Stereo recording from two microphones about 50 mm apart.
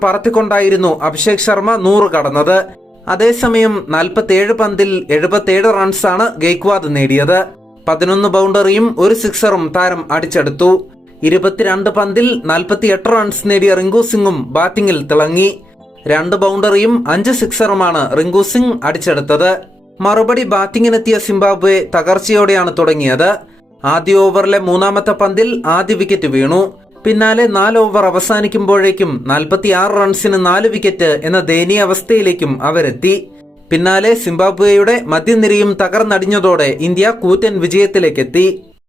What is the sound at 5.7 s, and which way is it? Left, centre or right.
Speech, centre.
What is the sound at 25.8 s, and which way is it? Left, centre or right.
Speech, centre.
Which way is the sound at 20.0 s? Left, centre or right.
Centre.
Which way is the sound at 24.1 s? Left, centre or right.
Centre.